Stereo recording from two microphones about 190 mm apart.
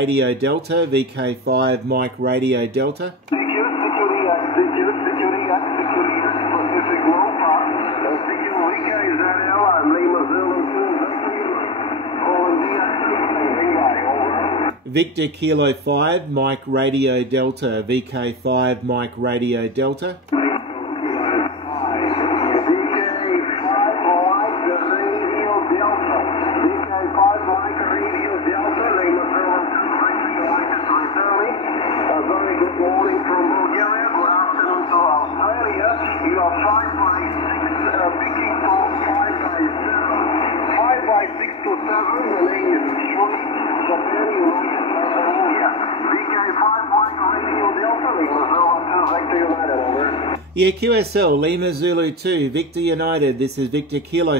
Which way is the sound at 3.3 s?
30° left (ahead or behind).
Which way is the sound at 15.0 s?
65° right (ahead or behind).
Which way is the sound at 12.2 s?
25° left (ahead or behind).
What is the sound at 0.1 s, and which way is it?
Speech, 60° right (ahead or behind).